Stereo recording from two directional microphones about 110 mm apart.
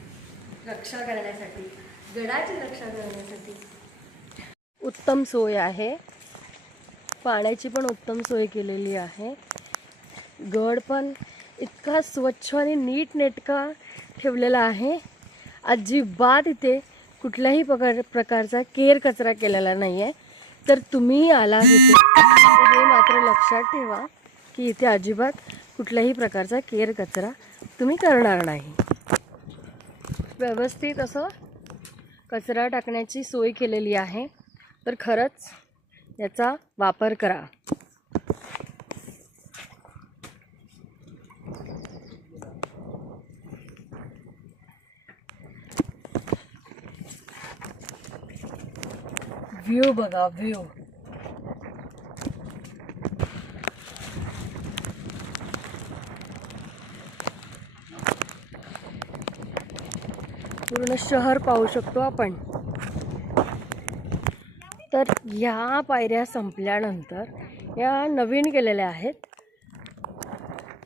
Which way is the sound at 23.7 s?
20° left (ahead or behind).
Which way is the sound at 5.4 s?
25° left (ahead or behind).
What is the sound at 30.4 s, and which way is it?
Speech, 15° left (ahead or behind).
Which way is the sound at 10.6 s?
40° left (ahead or behind).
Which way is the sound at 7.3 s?
35° left (ahead or behind).